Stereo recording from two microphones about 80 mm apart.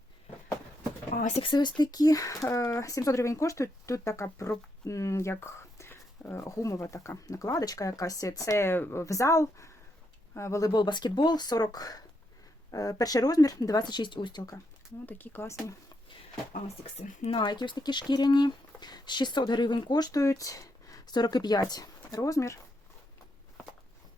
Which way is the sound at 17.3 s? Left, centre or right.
Left.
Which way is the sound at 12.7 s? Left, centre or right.
Left.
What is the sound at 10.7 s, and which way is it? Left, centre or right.
Speech, left.